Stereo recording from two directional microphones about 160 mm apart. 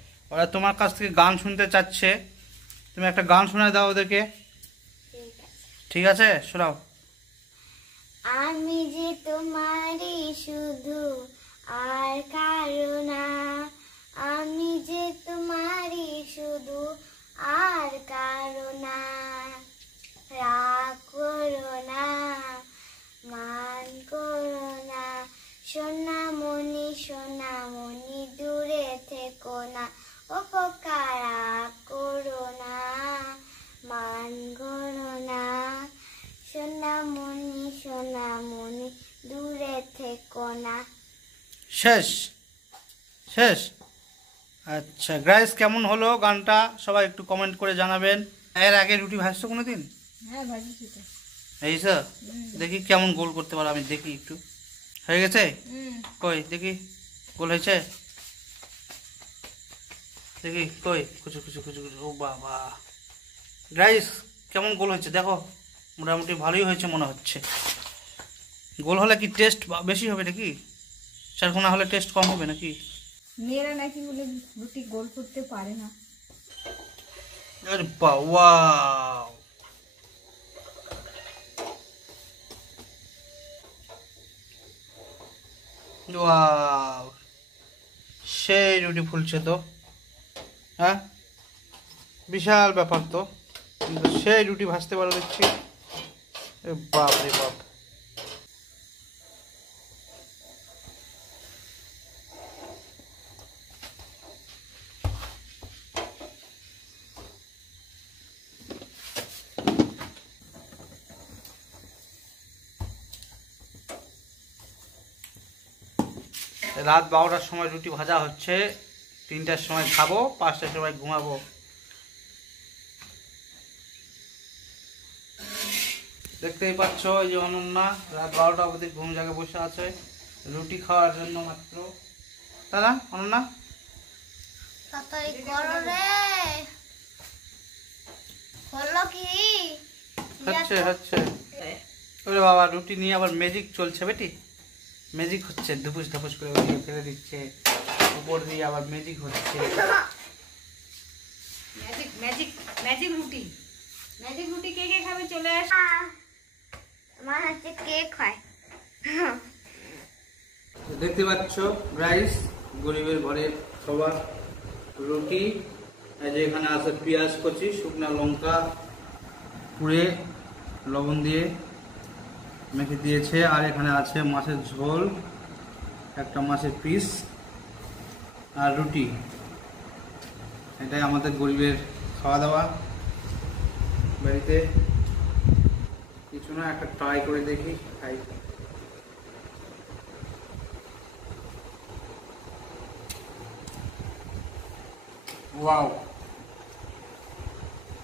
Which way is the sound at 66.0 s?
15° right (ahead or behind).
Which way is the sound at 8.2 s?
25° left (ahead or behind).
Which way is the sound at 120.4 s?
10° right (ahead or behind).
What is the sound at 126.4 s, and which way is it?
Speech, 30° right (ahead or behind).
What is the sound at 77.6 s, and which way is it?
Speech, 10° right (ahead or behind).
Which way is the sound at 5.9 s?
5° right (ahead or behind).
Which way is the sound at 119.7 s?
20° right (ahead or behind).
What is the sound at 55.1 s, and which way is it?
A man's voice, centre (ahead or behind).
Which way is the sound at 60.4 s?
10° right (ahead or behind).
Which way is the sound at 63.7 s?
15° right (ahead or behind).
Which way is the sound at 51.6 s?
5° right (ahead or behind).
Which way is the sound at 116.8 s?
10° right (ahead or behind).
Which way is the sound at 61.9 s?
20° right (ahead or behind).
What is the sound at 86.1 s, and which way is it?
Speech, 10° right (ahead or behind).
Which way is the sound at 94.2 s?
Centre (ahead or behind).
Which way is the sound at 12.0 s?
5° left (ahead or behind).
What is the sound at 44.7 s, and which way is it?
A man's voice, centre (ahead or behind).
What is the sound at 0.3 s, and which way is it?
Speech, 5° right (ahead or behind).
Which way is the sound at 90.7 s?
Centre (ahead or behind).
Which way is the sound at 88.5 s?
5° right (ahead or behind).